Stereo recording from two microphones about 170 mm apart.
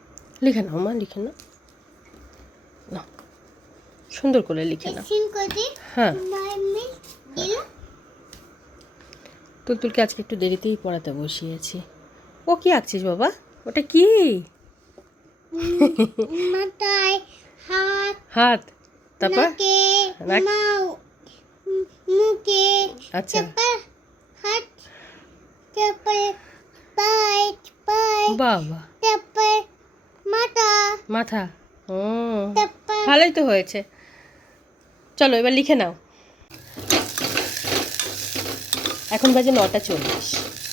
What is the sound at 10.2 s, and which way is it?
A woman's voice, 25° left (ahead or behind).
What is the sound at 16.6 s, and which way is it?
Child singing, 10° right (ahead or behind).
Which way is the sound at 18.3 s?
10° left (ahead or behind).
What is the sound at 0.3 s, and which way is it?
Speech, 5° left (ahead or behind).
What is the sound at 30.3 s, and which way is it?
A child's voice, centre (ahead or behind).